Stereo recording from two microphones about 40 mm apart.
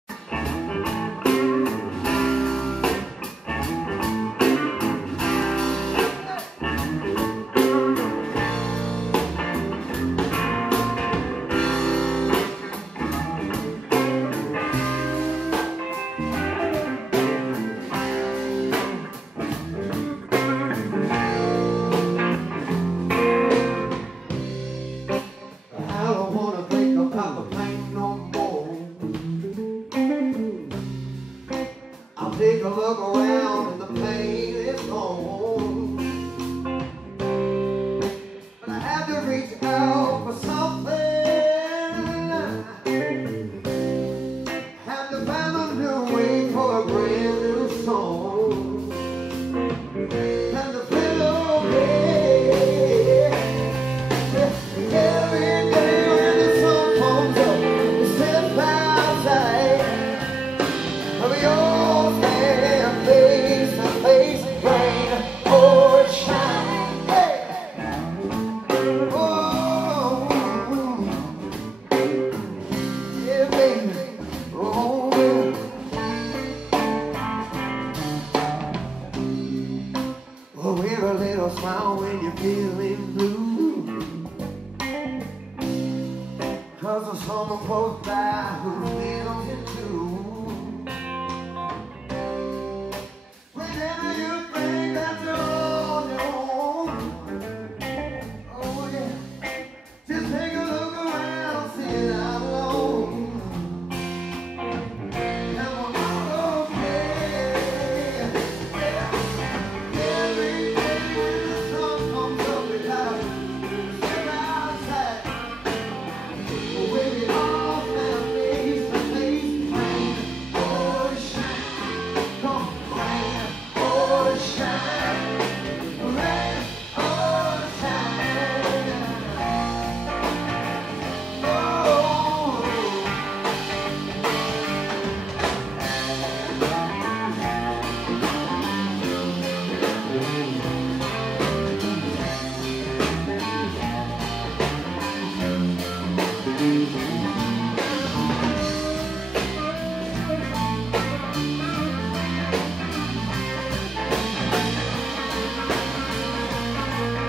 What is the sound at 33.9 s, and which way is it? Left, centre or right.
Music, centre.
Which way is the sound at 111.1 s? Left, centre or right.
Centre.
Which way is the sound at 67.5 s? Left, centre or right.
Right.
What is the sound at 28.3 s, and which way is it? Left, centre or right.
Music, centre.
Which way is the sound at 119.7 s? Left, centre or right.
Centre.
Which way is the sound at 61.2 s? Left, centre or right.
Right.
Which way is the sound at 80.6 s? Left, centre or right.
Right.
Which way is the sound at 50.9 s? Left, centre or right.
Centre.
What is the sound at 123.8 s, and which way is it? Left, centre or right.
Music, centre.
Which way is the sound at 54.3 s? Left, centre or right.
Centre.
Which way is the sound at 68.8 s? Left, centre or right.
Centre.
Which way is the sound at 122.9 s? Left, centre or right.
Centre.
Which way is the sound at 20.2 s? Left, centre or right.
Right.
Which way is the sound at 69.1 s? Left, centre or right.
Right.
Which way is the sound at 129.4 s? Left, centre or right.
Left.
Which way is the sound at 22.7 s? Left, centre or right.
Centre.